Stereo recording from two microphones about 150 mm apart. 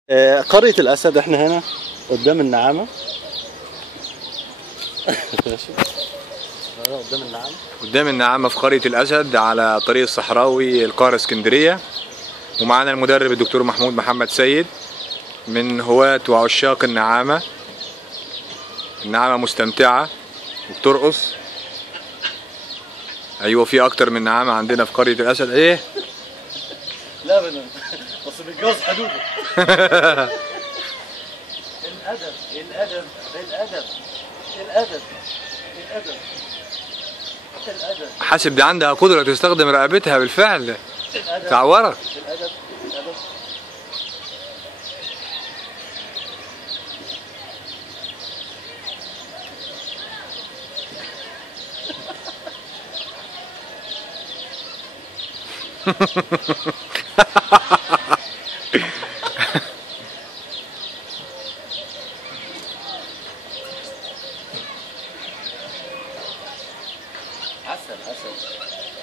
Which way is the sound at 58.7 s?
5° right (ahead or behind).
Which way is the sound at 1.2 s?
55° right (ahead or behind).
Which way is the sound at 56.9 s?
5° right (ahead or behind).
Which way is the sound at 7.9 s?
5° right (ahead or behind).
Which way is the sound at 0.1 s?
20° right (ahead or behind).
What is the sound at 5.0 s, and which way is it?
Speech, 65° right (ahead or behind).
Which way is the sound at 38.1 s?
5° right (ahead or behind).